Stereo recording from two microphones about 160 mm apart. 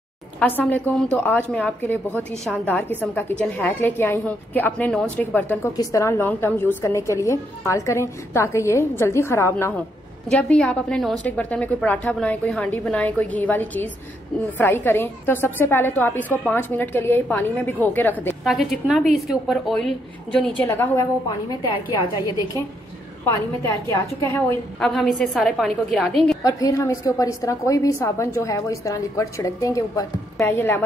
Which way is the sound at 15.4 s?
15° left (ahead or behind).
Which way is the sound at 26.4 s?
20° left (ahead or behind).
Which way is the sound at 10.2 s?
5° left (ahead or behind).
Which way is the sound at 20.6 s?
20° left (ahead or behind).